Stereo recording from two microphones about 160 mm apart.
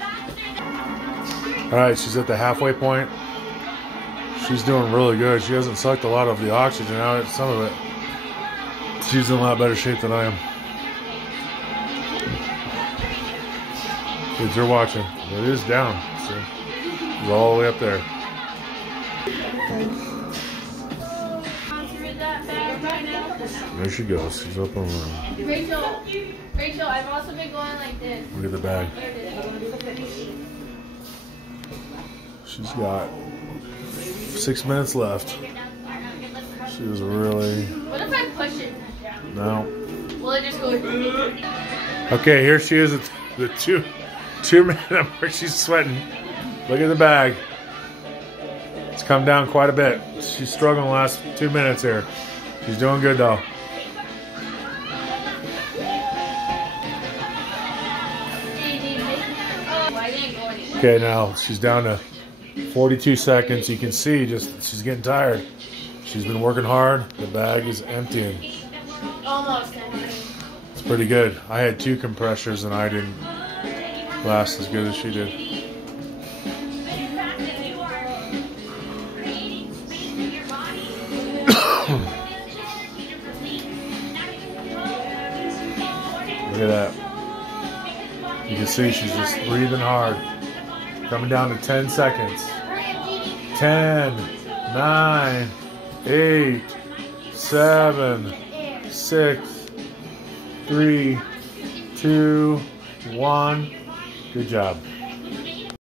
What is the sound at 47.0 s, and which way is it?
Speech, 10° left (ahead or behind).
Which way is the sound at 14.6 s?
Centre (ahead or behind).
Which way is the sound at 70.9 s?
Centre (ahead or behind).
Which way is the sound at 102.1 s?
10° right (ahead or behind).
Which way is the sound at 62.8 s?
35° right (ahead or behind).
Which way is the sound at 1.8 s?
5° left (ahead or behind).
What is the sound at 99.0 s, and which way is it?
Speech, 20° right (ahead or behind).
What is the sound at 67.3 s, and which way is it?
Speech, 25° right (ahead or behind).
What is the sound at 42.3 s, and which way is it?
Speech, 15° right (ahead or behind).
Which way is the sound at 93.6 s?
20° right (ahead or behind).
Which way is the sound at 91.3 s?
15° right (ahead or behind).